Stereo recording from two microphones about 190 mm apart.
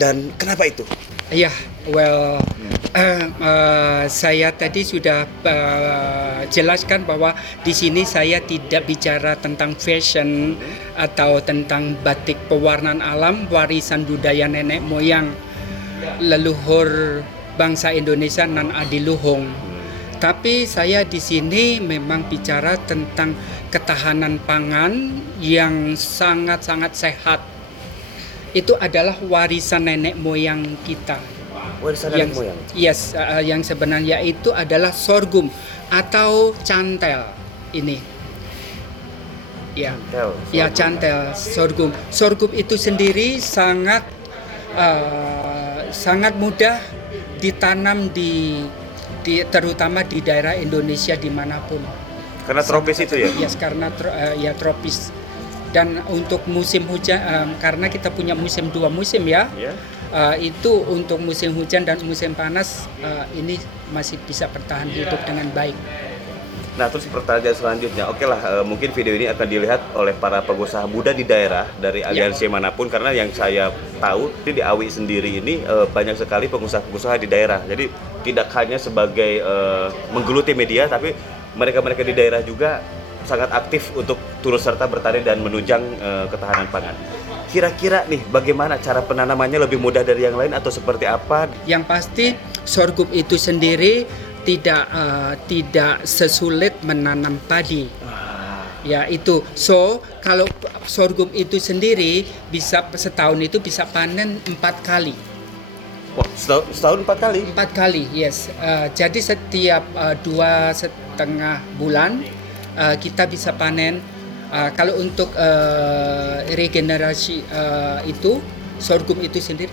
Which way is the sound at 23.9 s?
75° left (ahead or behind).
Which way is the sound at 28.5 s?
75° left (ahead or behind).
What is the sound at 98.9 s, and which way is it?
Speech, 90° left.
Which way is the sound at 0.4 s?
45° left (ahead or behind).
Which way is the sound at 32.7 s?
75° left (ahead or behind).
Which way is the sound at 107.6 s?
65° left (ahead or behind).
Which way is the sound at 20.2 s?
70° left (ahead or behind).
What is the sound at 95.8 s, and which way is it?
Speech, 80° left.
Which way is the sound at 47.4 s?
90° left.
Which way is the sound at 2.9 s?
80° left.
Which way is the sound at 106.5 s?
25° left (ahead or behind).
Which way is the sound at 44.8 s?
75° left (ahead or behind).